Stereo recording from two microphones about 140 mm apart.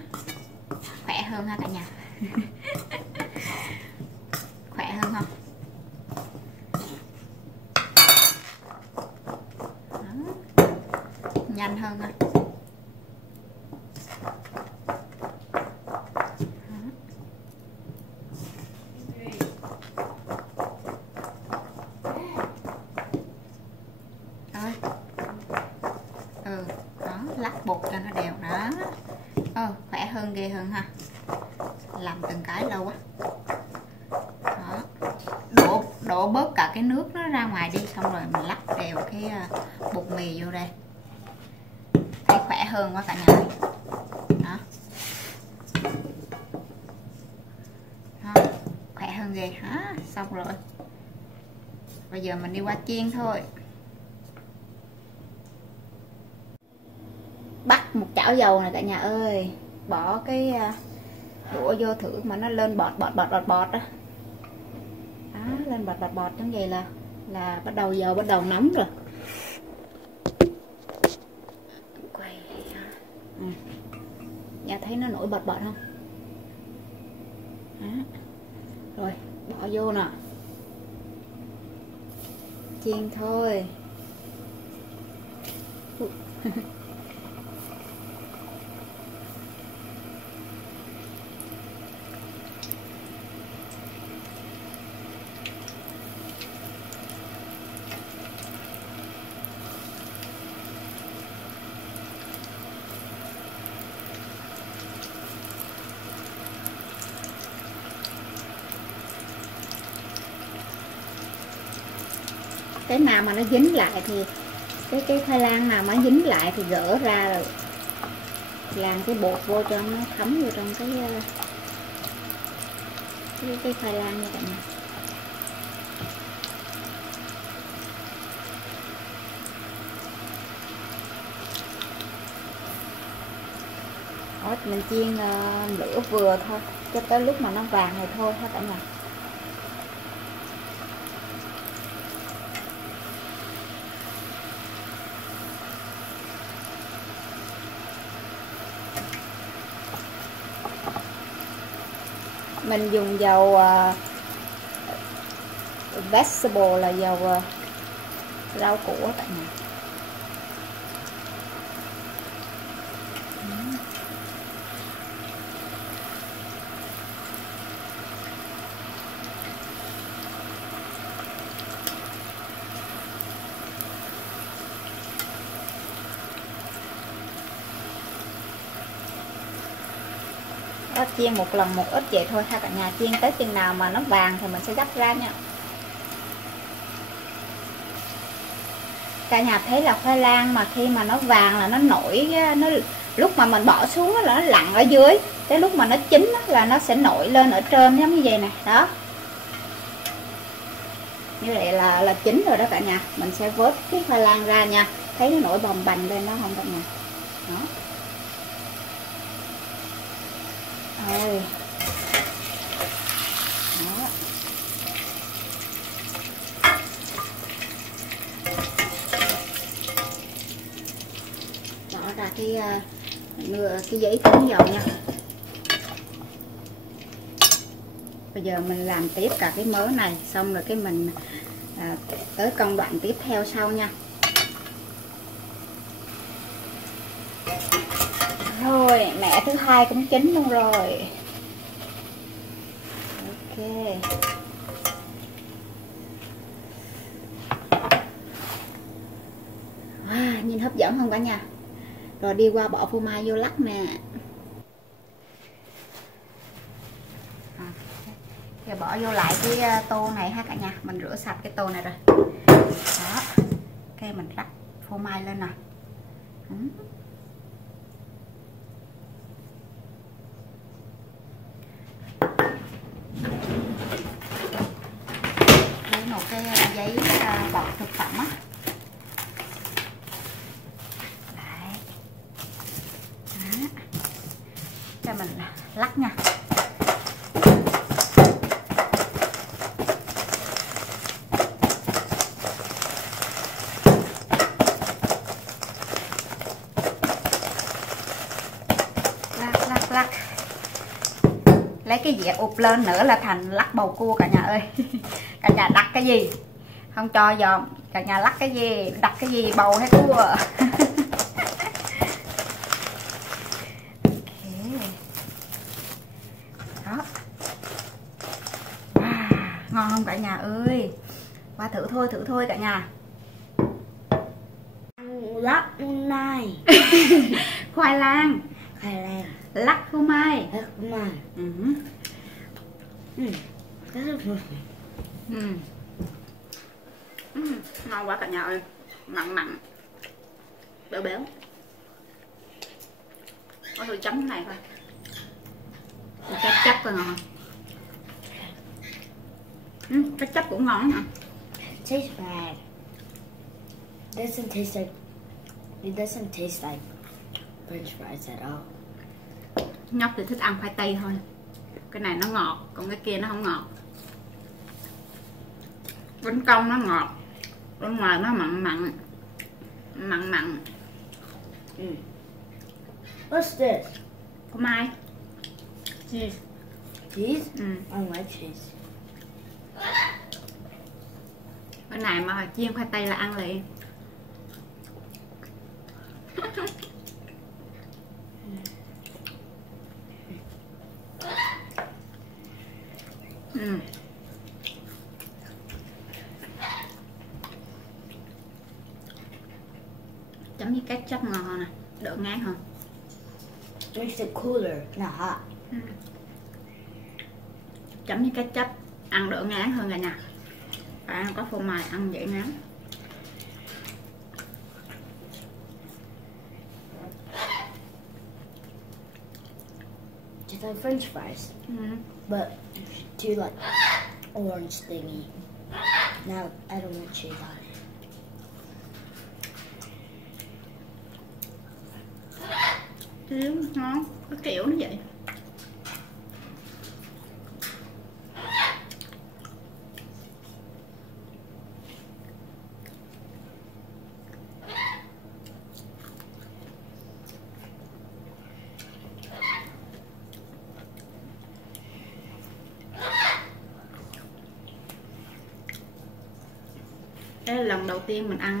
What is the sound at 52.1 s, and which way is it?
A woman's voice, centre (ahead or behind).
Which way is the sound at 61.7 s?
20° left (ahead or behind).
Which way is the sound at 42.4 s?
5° right (ahead or behind).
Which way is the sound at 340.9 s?
5° left (ahead or behind).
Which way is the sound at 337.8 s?
10° left (ahead or behind).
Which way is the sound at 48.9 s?
Centre (ahead or behind).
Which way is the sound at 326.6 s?
5° left (ahead or behind).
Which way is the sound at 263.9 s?
15° right (ahead or behind).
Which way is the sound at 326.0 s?
15° right (ahead or behind).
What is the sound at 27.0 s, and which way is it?
A woman's voice, centre (ahead or behind).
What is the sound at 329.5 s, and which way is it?
A woman's voice, 5° left (ahead or behind).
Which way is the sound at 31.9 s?
Centre (ahead or behind).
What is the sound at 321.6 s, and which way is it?
Speech, 15° right (ahead or behind).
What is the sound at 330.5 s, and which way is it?
Speech, 20° right (ahead or behind).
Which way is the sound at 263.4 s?
10° right (ahead or behind).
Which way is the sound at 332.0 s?
15° right (ahead or behind).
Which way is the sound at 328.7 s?
20° right (ahead or behind).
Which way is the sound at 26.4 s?
Centre (ahead or behind).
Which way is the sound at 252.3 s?
35° left (ahead or behind).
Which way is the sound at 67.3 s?
25° left (ahead or behind).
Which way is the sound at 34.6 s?
Centre (ahead or behind).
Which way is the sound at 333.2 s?
10° right (ahead or behind).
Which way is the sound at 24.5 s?
Centre (ahead or behind).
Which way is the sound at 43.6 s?
Centre (ahead or behind).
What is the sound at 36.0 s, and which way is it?
A woman's voice, centre (ahead or behind).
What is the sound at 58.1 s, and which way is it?
A woman's voice, 25° left (ahead or behind).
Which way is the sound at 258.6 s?
15° right (ahead or behind).